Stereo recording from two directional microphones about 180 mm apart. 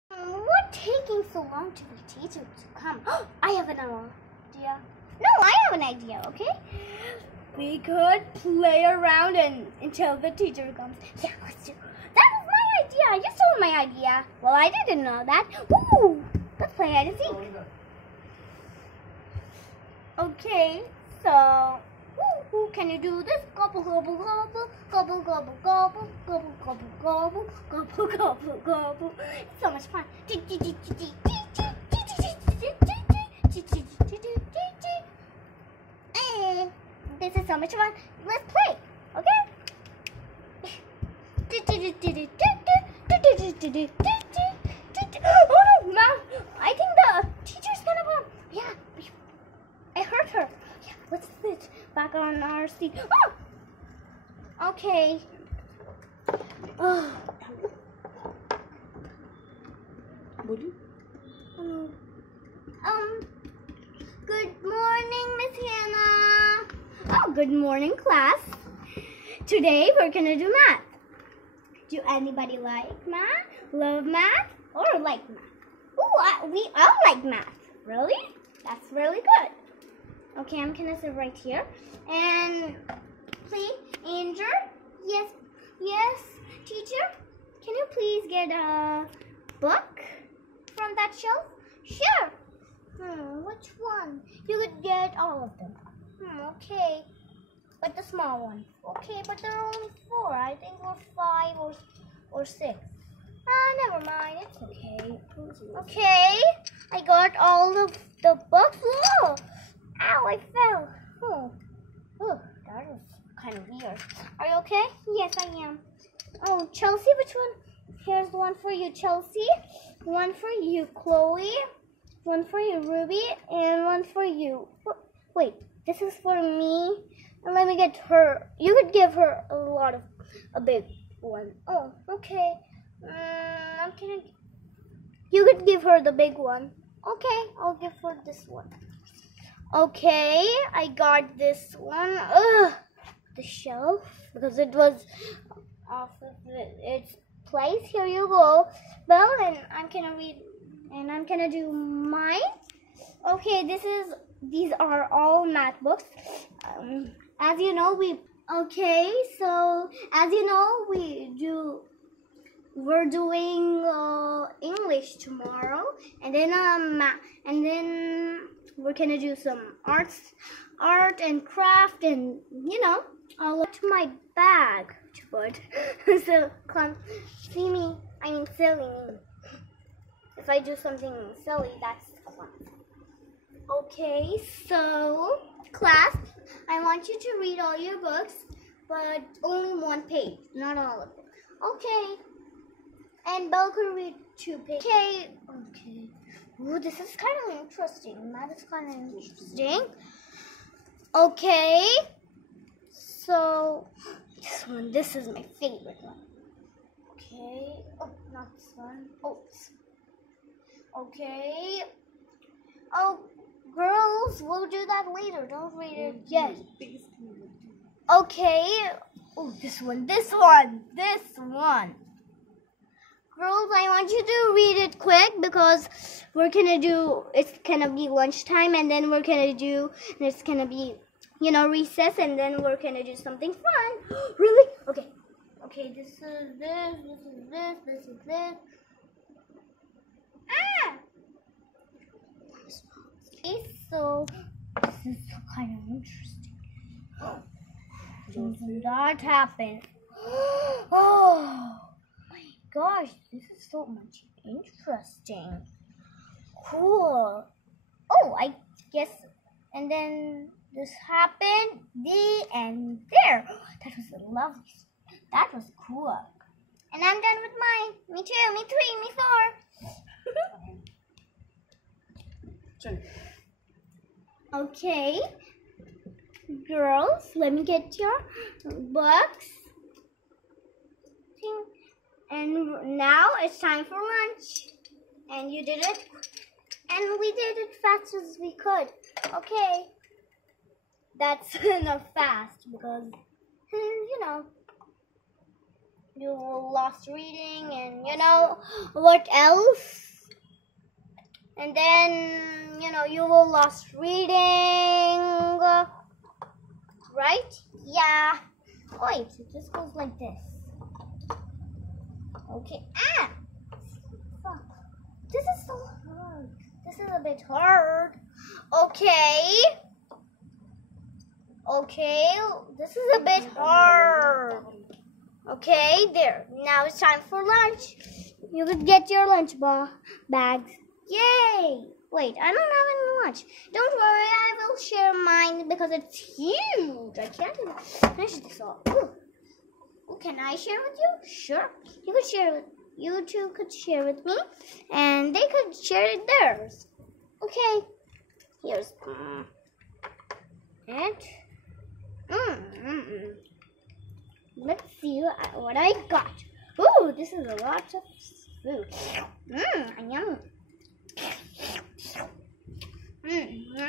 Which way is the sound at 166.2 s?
50° right (ahead or behind).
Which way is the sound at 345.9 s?
50° left (ahead or behind).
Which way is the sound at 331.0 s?
50° left (ahead or behind).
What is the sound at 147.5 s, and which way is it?
A child's voice, 40° right (ahead or behind).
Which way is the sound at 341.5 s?
65° left (ahead or behind).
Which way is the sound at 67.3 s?
50° right (ahead or behind).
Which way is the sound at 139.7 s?
50° right (ahead or behind).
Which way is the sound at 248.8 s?
40° right (ahead or behind).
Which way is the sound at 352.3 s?
55° right (ahead or behind).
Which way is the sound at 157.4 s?
45° right (ahead or behind).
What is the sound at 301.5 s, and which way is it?
Child singing, 45° right (ahead or behind).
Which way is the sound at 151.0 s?
55° right (ahead or behind).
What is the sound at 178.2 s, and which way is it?
A child's voice, 45° right (ahead or behind).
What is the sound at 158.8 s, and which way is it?
A woman's voice, 30° right (ahead or behind).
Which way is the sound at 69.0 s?
45° right (ahead or behind).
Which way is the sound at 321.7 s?
35° left (ahead or behind).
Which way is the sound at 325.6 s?
45° left (ahead or behind).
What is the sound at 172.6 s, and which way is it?
A woman's voice, 40° right (ahead or behind).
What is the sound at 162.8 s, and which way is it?
A child's voice, 45° right (ahead or behind).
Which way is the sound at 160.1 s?
35° right (ahead or behind).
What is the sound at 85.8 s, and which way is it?
Speech, 45° right (ahead or behind).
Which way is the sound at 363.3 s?
45° right (ahead or behind).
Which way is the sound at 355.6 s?
50° right (ahead or behind).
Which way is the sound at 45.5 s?
40° right (ahead or behind).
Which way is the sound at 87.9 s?
55° right (ahead or behind).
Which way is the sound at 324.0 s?
65° left (ahead or behind).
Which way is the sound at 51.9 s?
50° right (ahead or behind).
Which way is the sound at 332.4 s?
65° left (ahead or behind).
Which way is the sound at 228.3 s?
35° left (ahead or behind).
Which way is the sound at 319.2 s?
40° left (ahead or behind).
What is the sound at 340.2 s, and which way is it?
Speech, 55° left (ahead or behind).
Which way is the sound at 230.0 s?
40° left (ahead or behind).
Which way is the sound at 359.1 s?
55° right (ahead or behind).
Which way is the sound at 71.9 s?
45° right (ahead or behind).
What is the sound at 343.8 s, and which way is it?
A woman's voice, 90° left.